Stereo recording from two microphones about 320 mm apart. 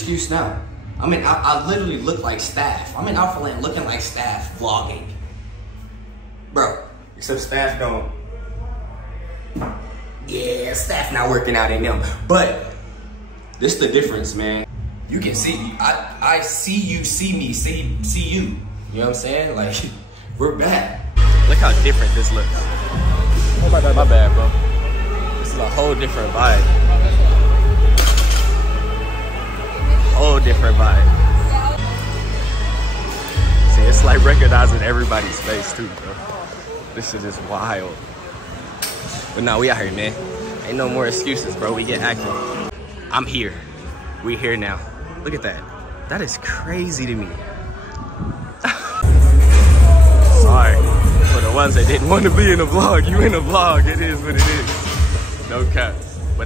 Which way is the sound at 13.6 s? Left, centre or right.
Centre.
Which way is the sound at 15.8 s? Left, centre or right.
Right.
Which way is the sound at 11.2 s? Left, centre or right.
Centre.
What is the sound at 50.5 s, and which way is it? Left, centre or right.
Music, centre.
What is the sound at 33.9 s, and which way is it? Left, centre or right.
Speech, centre.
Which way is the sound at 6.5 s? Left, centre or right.
Centre.